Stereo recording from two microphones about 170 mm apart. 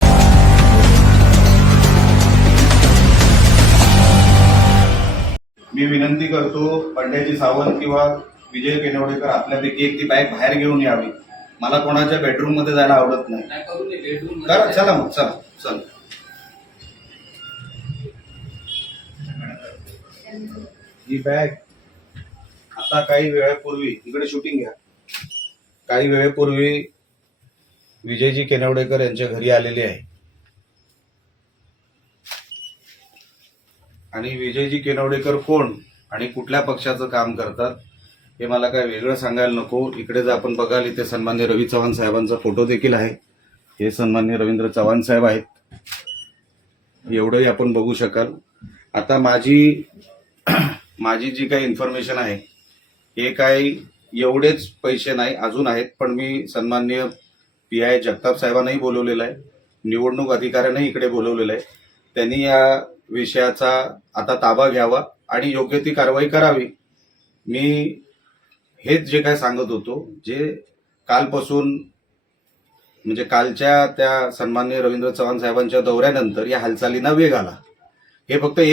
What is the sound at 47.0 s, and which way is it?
Speech, 75° right (ahead or behind).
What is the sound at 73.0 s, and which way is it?
A man's voice, centre (ahead or behind).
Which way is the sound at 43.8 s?
40° right (ahead or behind).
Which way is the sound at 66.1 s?
Centre (ahead or behind).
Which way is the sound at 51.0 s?
Centre (ahead or behind).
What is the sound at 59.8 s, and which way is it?
A man's voice, centre (ahead or behind).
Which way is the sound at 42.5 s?
65° right (ahead or behind).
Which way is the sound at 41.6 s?
45° right (ahead or behind).